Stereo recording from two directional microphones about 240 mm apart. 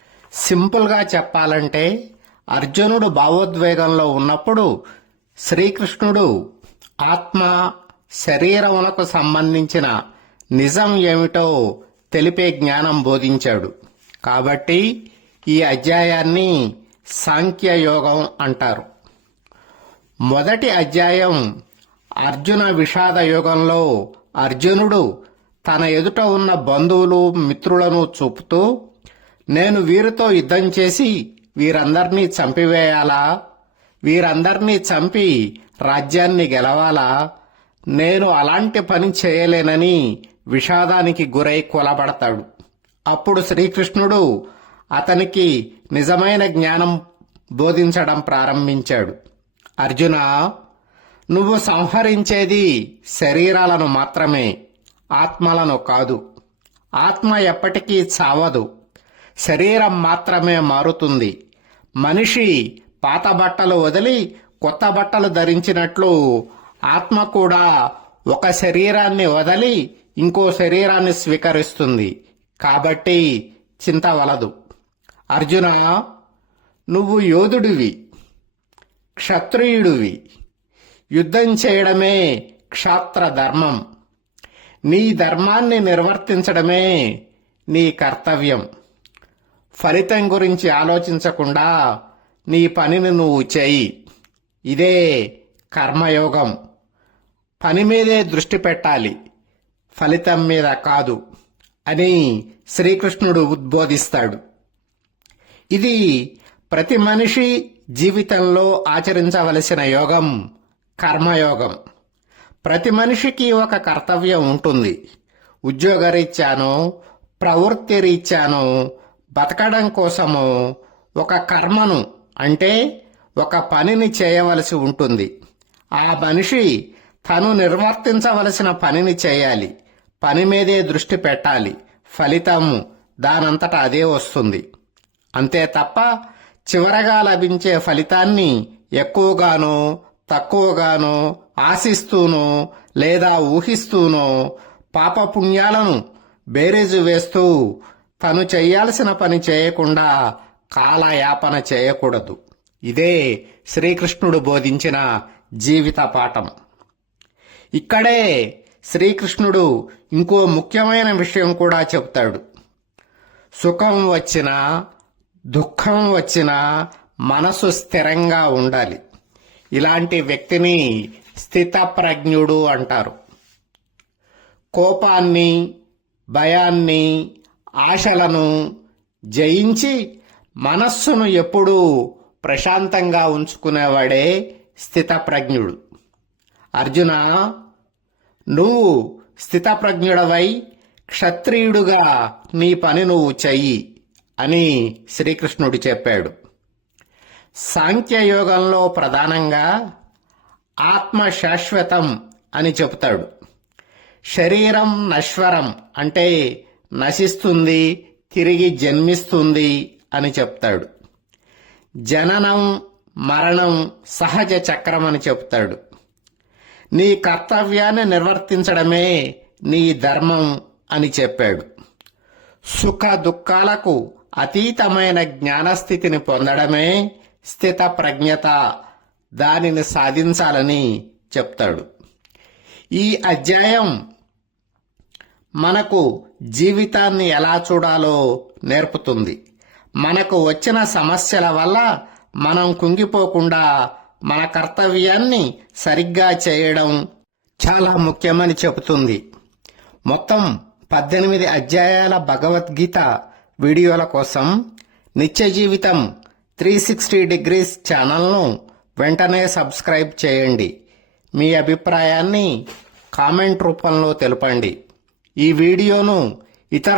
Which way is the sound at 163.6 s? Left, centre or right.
Right.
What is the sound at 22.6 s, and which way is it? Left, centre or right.
Speech, right.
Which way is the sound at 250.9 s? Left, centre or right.
Right.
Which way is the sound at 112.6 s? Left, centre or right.
Right.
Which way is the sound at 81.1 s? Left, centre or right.
Right.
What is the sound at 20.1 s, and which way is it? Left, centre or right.
Speech, right.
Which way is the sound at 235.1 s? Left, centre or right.
Right.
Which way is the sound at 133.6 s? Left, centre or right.
Right.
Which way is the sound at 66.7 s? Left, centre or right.
Right.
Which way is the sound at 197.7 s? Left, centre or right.
Right.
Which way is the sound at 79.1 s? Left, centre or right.
Right.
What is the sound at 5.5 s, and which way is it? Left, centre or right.
A man's voice, right.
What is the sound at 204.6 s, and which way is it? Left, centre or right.
Speech, right.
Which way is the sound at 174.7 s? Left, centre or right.
Right.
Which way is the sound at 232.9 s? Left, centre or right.
Right.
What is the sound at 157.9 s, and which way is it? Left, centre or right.
Speech, right.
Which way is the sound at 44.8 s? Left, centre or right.
Right.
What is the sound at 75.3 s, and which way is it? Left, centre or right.
Speech, right.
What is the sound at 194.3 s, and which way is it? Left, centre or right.
Speech, right.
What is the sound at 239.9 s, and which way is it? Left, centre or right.
Speech, right.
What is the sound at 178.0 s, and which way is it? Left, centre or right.
Speech, right.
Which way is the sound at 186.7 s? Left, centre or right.
Right.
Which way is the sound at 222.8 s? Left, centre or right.
Right.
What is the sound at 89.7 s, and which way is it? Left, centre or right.
Speech, right.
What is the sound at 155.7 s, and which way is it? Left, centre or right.
Speech, right.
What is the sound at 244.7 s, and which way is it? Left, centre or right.
Speech, right.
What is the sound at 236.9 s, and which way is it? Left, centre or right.
Speech, right.